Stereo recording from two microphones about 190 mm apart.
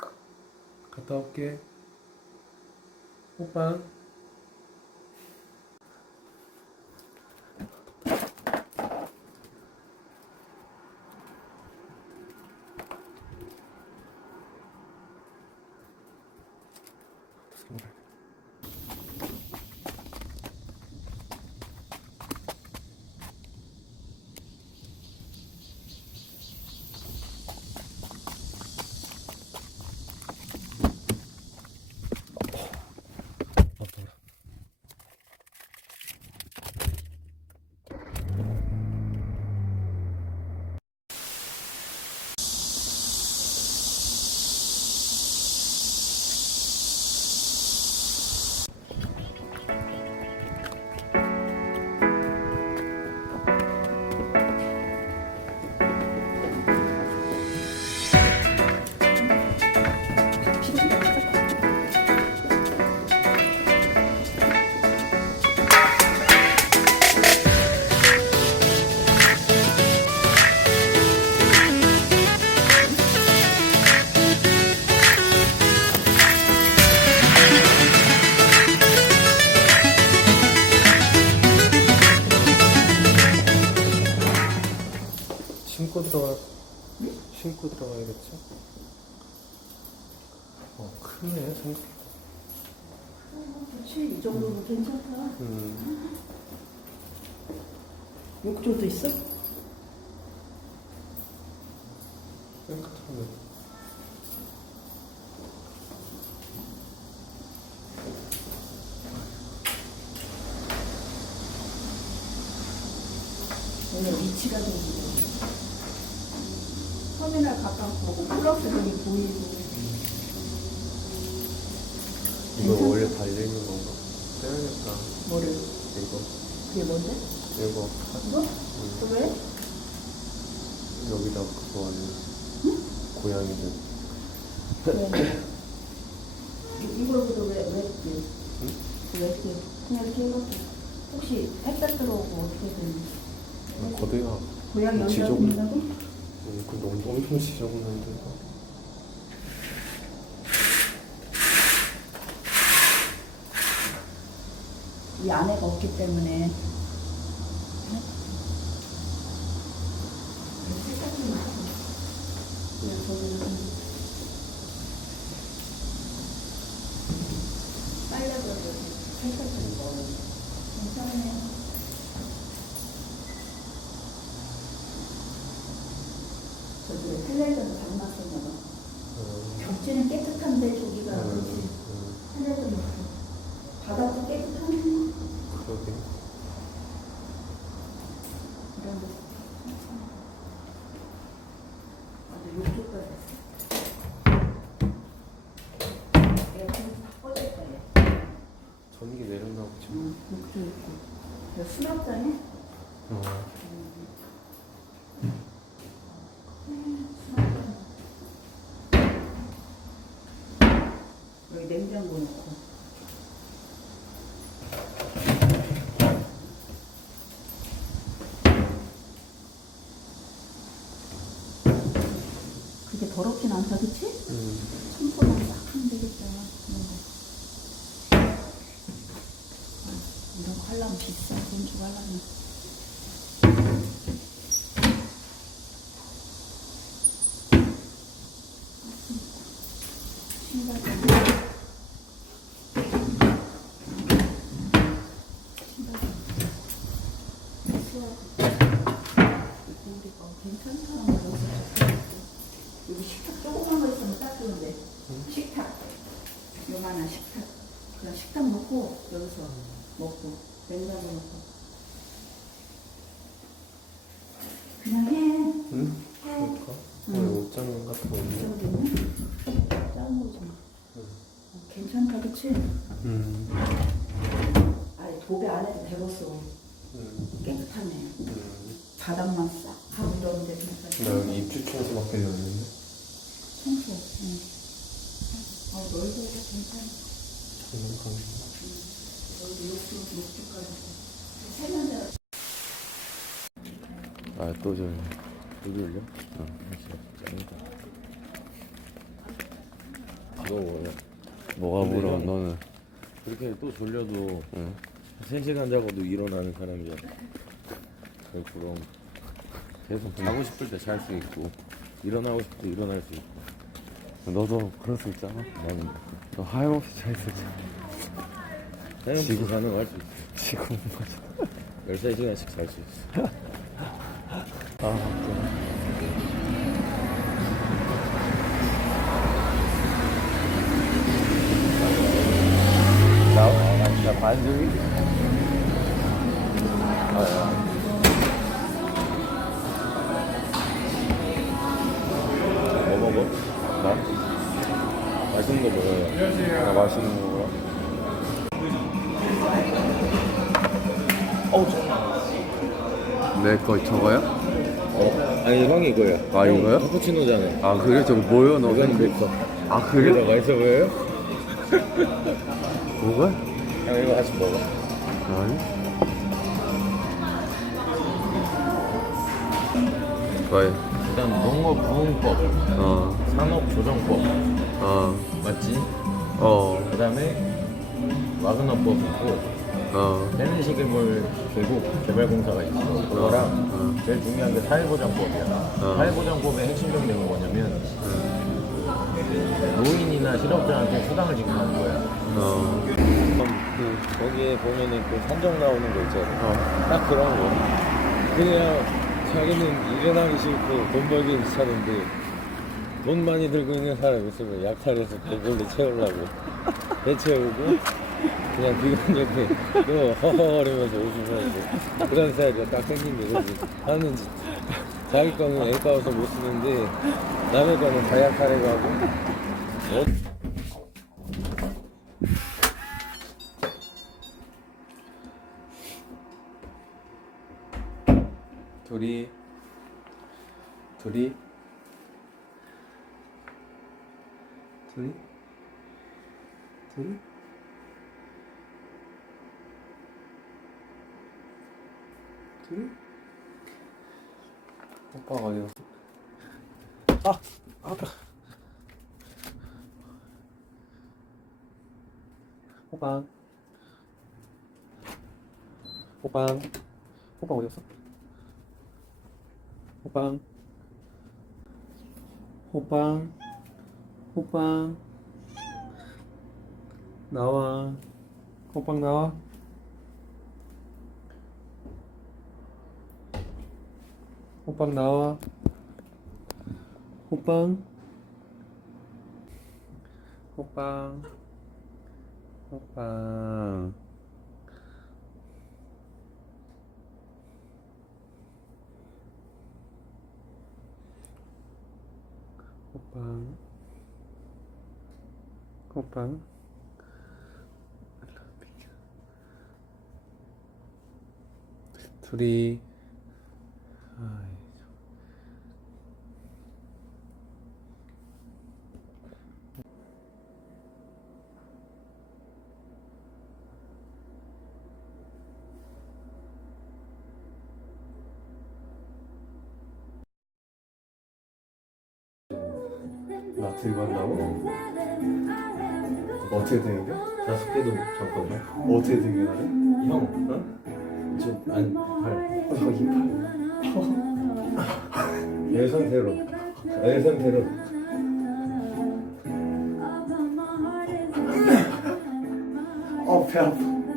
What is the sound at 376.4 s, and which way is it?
Speech, 5° right (ahead or behind).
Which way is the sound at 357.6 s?
5° left (ahead or behind).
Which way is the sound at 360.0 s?
45° right (ahead or behind).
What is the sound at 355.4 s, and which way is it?
Speech, 50° right (ahead or behind).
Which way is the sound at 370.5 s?
Centre (ahead or behind).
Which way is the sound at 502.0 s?
20° right (ahead or behind).